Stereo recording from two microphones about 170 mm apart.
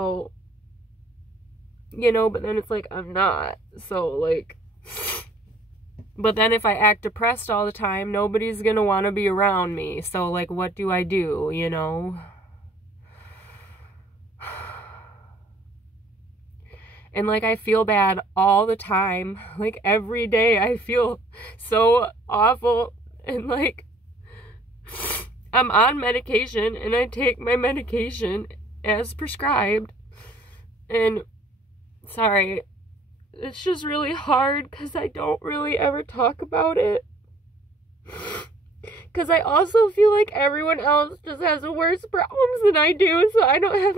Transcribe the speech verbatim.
you know, but then it's like, I'm not. So, like, but then if I act depressed all the time, nobody's gonna want to be around me. So, like, what do I do, you know? And, like, I feel bad all the time. Like, every day I feel so awful. And, like, I'm on medication, and I take my medication as prescribed. And, sorry, it's just really hard because I don't really ever talk about it. Because I also feel like everyone else just has worse problems than I do, so I don't have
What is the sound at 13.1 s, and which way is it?
Snort, 10° left (ahead or behind).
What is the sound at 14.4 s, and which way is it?
Breathing, 10° left (ahead or behind).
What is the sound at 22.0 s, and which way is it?
Speech, 10° left (ahead or behind).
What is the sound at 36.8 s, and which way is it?
A woman's voice, 15° left (ahead or behind).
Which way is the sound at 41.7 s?
10° left (ahead or behind).